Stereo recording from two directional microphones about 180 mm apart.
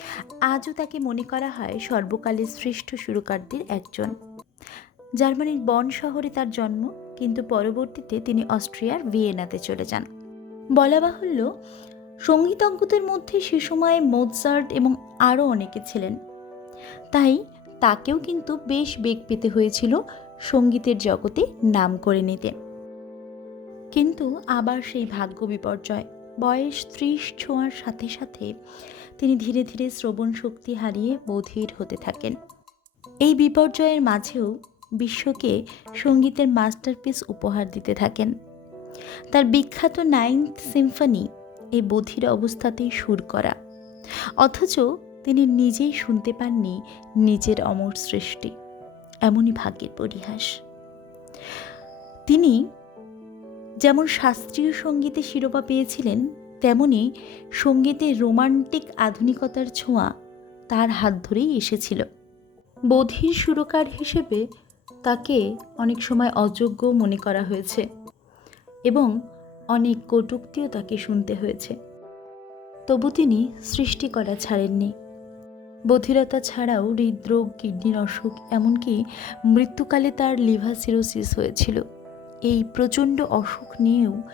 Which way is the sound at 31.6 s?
50° left (ahead or behind).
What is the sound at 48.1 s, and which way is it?
A woman's voice, 80° left.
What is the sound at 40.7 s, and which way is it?
Speech, 60° left (ahead or behind).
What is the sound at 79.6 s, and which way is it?
Speech, 60° left (ahead or behind).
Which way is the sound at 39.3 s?
75° left (ahead or behind).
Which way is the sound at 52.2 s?
90° left.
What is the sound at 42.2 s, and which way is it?
A woman's voice, 80° left.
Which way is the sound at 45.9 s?
60° left (ahead or behind).